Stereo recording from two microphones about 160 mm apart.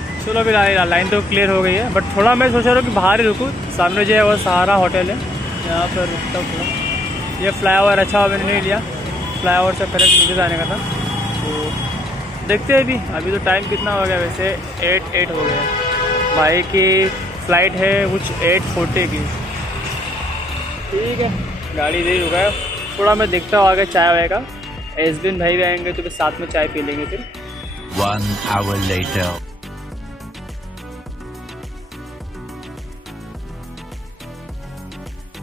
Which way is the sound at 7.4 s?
10° right (ahead or behind).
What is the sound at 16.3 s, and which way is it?
Speech, 20° right (ahead or behind).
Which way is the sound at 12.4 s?
15° right (ahead or behind).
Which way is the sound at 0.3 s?
5° right (ahead or behind).